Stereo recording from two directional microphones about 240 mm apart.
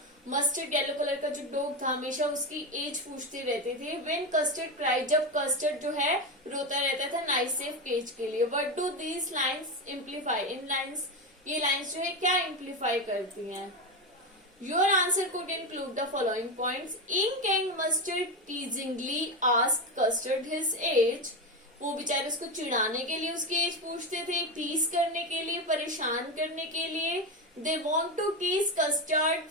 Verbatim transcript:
Mustard yellow colour का जो dog था हमेशा उसकी एज पूछते रहते थे। व्हेन कस्टर्ड क्राइड, जब कस्टर्ड जो है रोता रहता था नाइस सेफ केज के लिए। What do these lines amplify, in lines ये लाइन्स जो है क्या इम्प्लीफाई करती हैं? Your answer could include the following points. Ink and mustard टीजिंगली asked custard his age, वो बेचारे उसको चिढ़ाने के लिए उसकी एज पूछते थे, टीज करने के लिए, परेशान करने के लिए। They want to tease custard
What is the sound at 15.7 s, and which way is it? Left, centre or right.
A woman's voice, right.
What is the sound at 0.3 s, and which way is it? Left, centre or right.
A woman's voice, right.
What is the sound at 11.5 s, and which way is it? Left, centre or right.
A woman's voice, right.